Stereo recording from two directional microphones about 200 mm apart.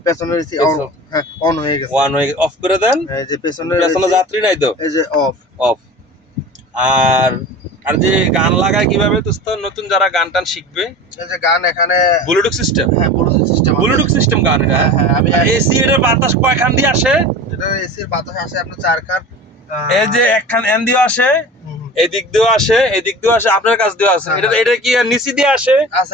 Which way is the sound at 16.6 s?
10° right (ahead or behind).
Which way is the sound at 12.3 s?
Centre (ahead or behind).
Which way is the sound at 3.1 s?
20° left (ahead or behind).